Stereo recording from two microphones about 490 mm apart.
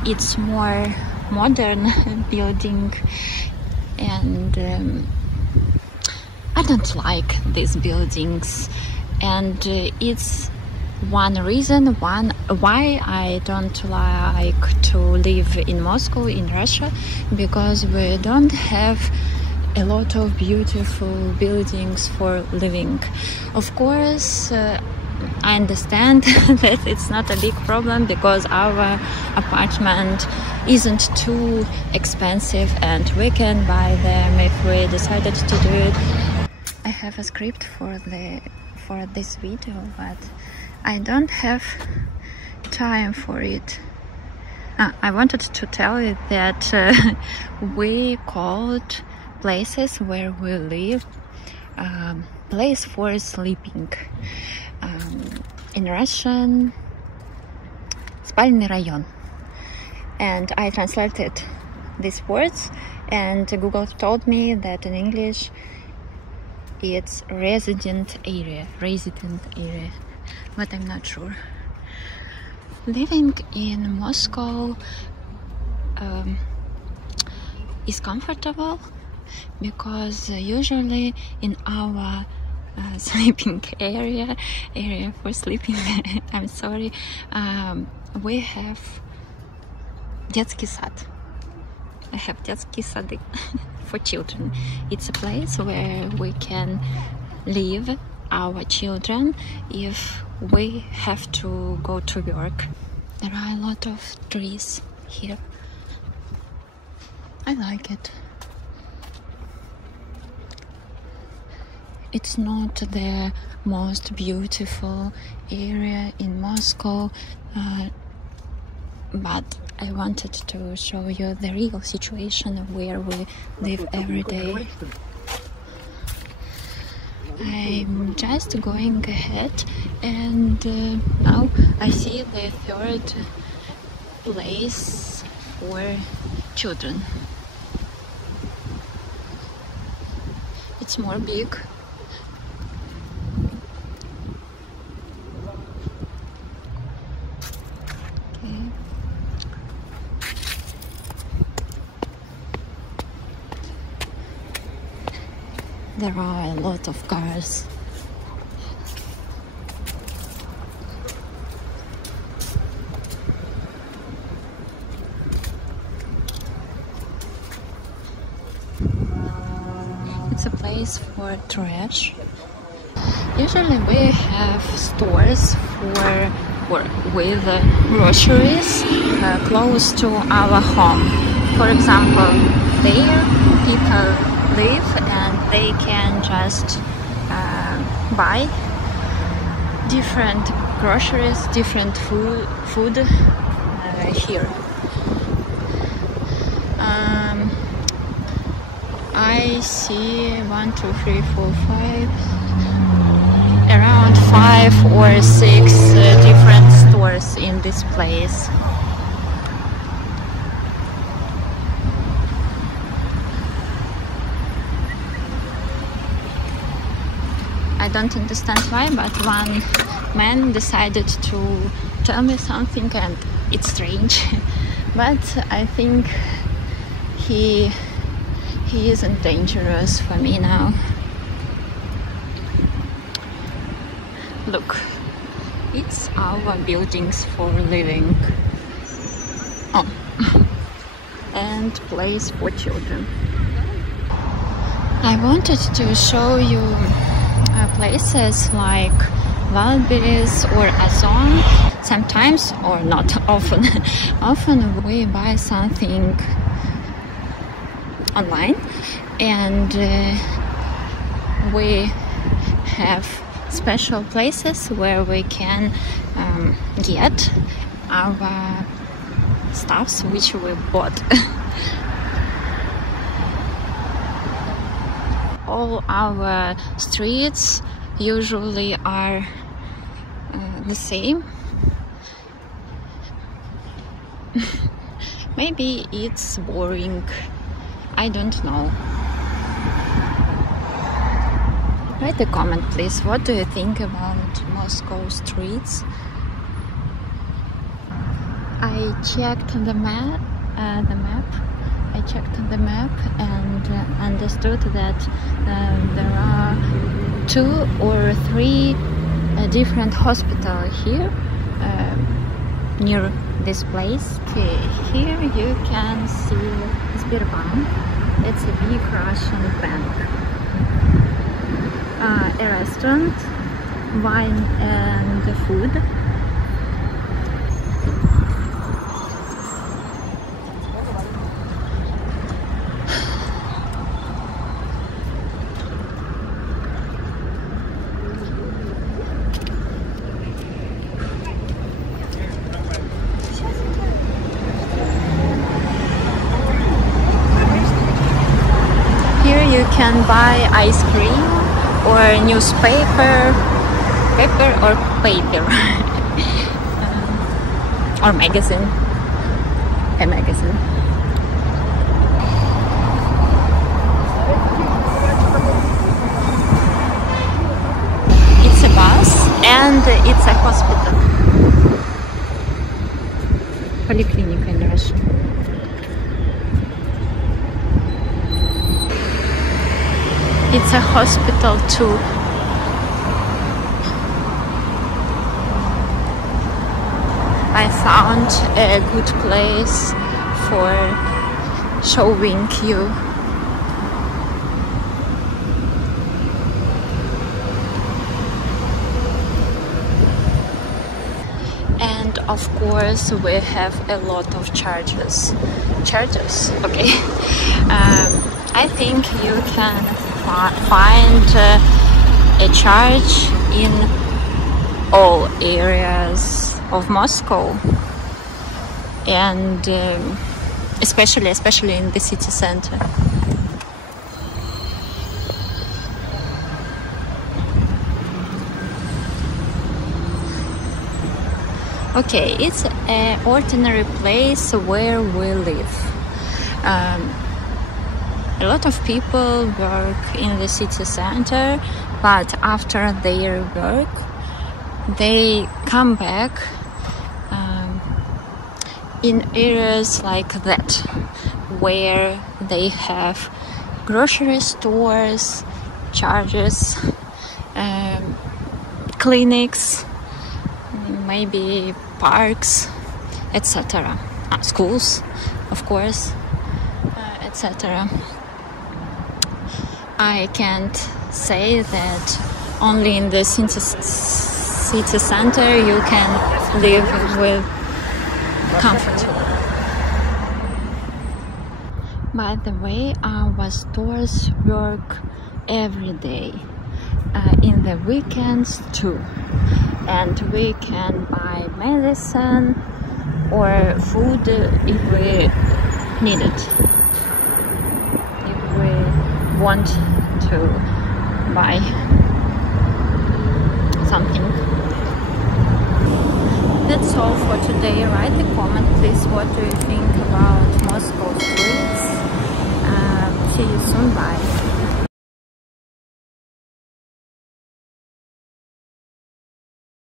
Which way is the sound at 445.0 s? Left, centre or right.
Centre.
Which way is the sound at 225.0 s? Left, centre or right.
Left.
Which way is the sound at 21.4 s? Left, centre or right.
Centre.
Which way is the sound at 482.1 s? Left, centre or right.
Centre.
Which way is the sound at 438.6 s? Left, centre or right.
Centre.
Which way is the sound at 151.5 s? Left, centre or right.
Centre.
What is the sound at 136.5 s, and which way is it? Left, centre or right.
A woman's voice, centre.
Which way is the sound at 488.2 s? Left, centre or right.
Centre.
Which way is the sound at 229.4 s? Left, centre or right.
Left.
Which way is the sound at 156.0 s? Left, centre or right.
Centre.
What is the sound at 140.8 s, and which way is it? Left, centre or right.
Speech, centre.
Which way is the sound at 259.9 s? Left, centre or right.
Centre.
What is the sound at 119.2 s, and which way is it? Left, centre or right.
Speech, centre.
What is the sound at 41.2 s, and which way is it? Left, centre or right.
Speech, centre.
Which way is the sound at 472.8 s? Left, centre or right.
Centre.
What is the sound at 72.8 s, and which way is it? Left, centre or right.
A woman's voice, centre.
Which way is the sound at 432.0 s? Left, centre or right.
Centre.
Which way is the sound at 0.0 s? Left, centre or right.
Centre.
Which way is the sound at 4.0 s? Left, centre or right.
Centre.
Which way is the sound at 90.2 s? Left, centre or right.
Centre.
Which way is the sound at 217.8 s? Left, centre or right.
Centre.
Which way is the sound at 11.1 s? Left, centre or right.
Centre.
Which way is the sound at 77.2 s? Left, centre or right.
Centre.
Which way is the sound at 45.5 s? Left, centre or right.
Centre.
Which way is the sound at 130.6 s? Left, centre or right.
Centre.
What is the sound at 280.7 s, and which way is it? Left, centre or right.
Speech, centre.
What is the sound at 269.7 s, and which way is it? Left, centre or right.
Speech, centre.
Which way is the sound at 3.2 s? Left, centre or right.
Centre.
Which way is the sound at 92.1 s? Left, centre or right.
Centre.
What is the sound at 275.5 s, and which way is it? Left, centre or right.
Speech, centre.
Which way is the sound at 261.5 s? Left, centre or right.
Centre.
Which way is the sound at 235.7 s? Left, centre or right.
Centre.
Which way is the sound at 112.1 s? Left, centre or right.
Centre.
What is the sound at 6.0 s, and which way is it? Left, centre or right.
Speech, centre.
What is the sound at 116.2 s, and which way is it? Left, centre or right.
Speech, left.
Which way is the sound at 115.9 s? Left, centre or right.
Left.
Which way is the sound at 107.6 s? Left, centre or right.
Left.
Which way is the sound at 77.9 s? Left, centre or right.
Centre.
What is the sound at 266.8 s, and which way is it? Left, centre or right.
Speech, centre.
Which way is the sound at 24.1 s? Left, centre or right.
Centre.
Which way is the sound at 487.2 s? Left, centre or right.
Left.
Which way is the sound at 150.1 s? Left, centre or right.
Centre.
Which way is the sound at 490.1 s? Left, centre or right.
Centre.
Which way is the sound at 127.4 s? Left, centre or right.
Centre.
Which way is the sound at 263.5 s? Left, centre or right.
Centre.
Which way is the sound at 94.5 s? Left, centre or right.
Centre.